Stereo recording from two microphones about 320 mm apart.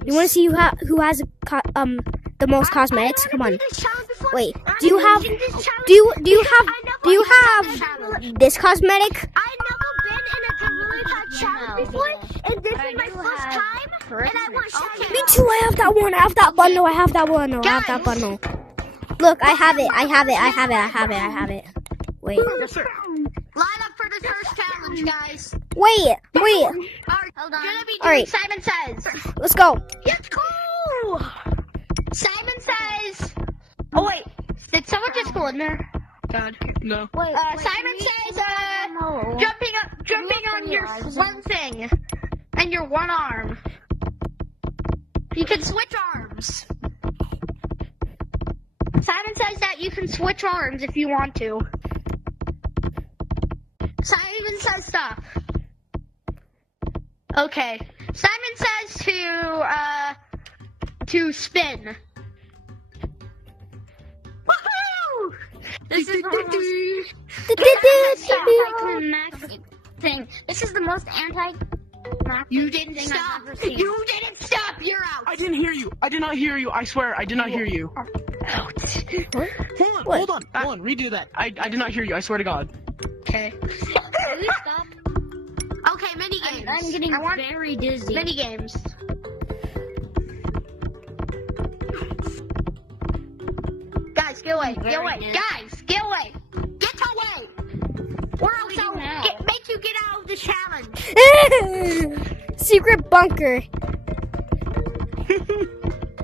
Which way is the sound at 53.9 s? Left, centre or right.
Centre.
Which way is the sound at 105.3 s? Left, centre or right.
Right.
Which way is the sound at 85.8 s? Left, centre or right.
Right.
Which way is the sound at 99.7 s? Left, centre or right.
Right.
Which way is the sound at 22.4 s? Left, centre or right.
Centre.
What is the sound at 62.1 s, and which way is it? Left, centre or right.
Music, left.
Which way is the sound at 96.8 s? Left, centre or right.
Left.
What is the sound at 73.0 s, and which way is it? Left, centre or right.
A woman's voice, right.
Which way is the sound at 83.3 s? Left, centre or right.
Centre.